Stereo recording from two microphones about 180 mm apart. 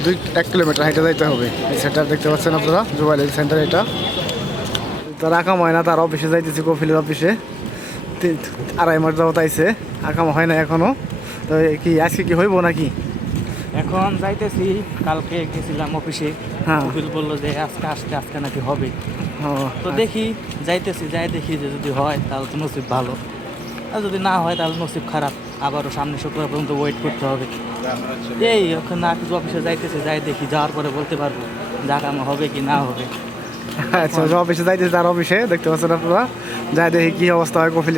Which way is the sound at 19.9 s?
5° left (ahead or behind).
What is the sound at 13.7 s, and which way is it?
A man's voice, 5° left (ahead or behind).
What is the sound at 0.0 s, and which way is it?
A man's voice, centre (ahead or behind).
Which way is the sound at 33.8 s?
5° right (ahead or behind).